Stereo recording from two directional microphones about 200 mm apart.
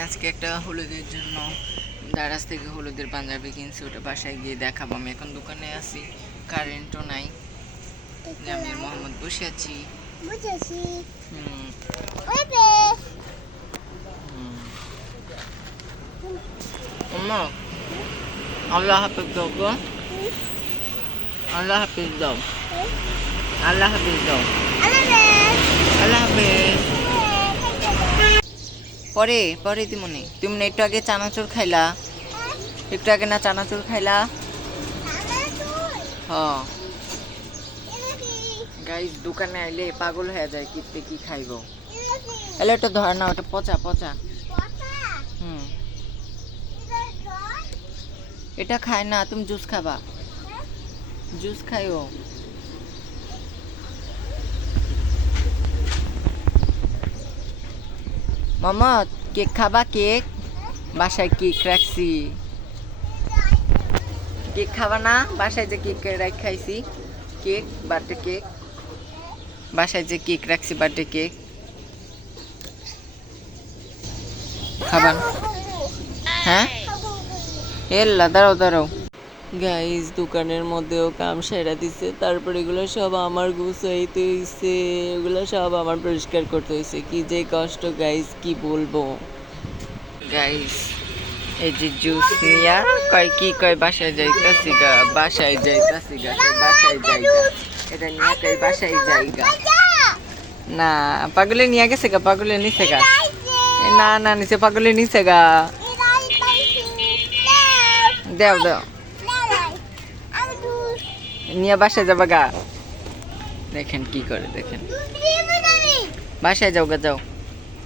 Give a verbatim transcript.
আজকে একটা হলুদের জন্য দারাজ থেকে হলুদের পাঞ্জাবি কিনছি, ওটা বাসায় গিয়ে দেখাবো। আমি এখন দোকানে আছি, কারেন্টও নাই। আমি মোহাম্মদ বসে আছি। হুম আল্লাহ হাফেজ দাও তো, আল্লাহ হাফেজ দাও, আল্লাহ হাফেজ দাও, আল্লাহ হাফেজ। পরে পরে দিমনি, তুমি না একটু আগে চানাচুর খাইলা, একটু আগে না চানাচুর খাইলা। হ্যাঁ গাইস, দোকানে আইলে পাগল হয়ে যায় কিতে কি খাইব। এলে ওটা ধর না, ওটা পচা পচা। হুম এটা খায় না, তুমি জুস খাবা, জুস খাইও। মামা কেক খাবা? কেক বাসায় কেক রাখছি, কেক খাবা না? বাসায় যে কেক রাখ খাইছি, কেক বার্থডে কেক, বাসায় যে কেক রাখছি বার্থডে কেক খাবা? হ্যাঁ এল্লা দাঁড়াও দাঁড়াও। গাইজ দোকানের মধ্যেও কাম সেরা দিছে, তারপর এগুলো সব আমার গুছাইতে হইছে, এগুলো সব আমার পরিষ্কার করতে হইছে। কি যে কষ্ট গাইজ, কি বলবো। গাইজ এই যে জুস নিয়া কয় কি কয় বাসায় যাইতাছি গা, বাসায় যাইতাছি গা, বাসায় যাইগা, এটা নিয়ে কয় বাসায় যাইগা। না পাগলে নিয়ে গেছে গা, পাগলে নিছে গা, না না নিচে পাগলে নিছে গা। দেও দেও নিয়ে বাসায় যাবা গা। দেখেন কি করে, দেখেন বাসায় যাও গা, যাও।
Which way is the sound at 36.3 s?
Centre (ahead or behind).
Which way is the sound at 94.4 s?
5° left (ahead or behind).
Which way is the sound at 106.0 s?
15° left (ahead or behind).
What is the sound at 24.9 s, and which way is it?
Vehicle, 10° left (ahead or behind).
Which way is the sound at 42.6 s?
25° left (ahead or behind).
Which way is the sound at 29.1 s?
Centre (ahead or behind).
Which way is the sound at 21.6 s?
Centre (ahead or behind).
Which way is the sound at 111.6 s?
5° right (ahead or behind).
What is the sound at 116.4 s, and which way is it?
Speech, 5° left (ahead or behind).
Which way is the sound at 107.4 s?
10° left (ahead or behind).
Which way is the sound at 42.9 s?
15° left (ahead or behind).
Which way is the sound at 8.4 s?
Centre (ahead or behind).